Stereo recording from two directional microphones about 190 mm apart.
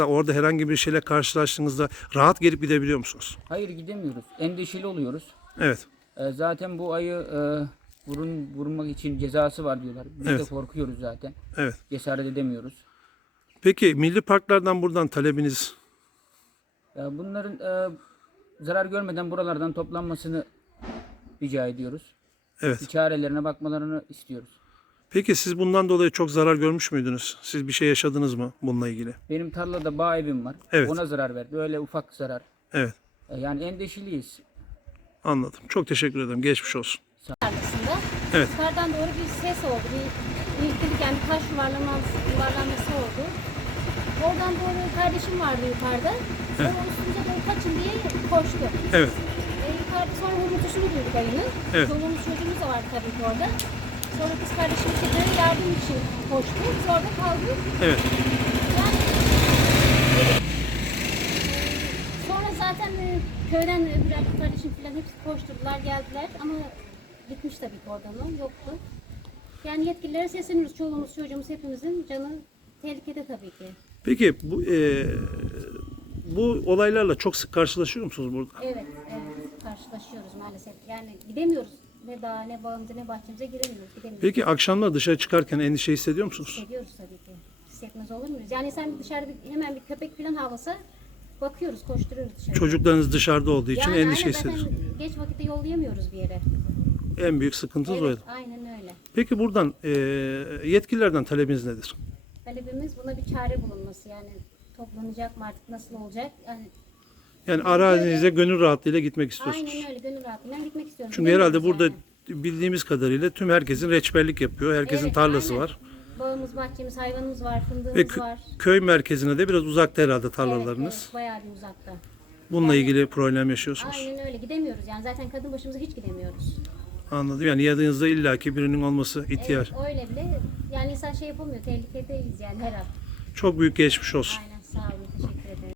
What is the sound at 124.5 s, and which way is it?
A woman's voice, 30° right (ahead or behind).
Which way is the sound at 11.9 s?
20° right (ahead or behind).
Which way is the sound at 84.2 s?
5° left (ahead or behind).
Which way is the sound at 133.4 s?
Centre (ahead or behind).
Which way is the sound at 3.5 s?
25° right (ahead or behind).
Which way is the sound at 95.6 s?
30° right (ahead or behind).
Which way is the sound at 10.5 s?
25° right (ahead or behind).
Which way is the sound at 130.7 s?
25° right (ahead or behind).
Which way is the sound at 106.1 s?
25° right (ahead or behind).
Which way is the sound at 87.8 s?
35° right (ahead or behind).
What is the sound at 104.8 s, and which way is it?
Speech, 30° right (ahead or behind).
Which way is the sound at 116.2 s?
25° right (ahead or behind).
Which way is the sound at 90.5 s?
35° right (ahead or behind).